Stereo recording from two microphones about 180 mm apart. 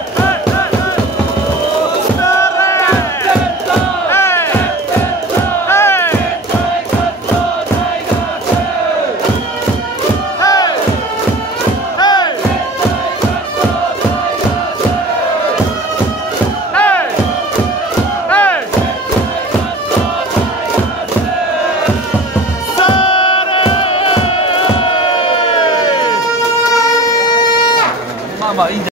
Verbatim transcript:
まあまあいいんじゃない。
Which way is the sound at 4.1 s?
15° left (ahead or behind).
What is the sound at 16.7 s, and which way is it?
Crowd, 10° left (ahead or behind).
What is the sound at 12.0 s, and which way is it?
Crowd, 25° left (ahead or behind).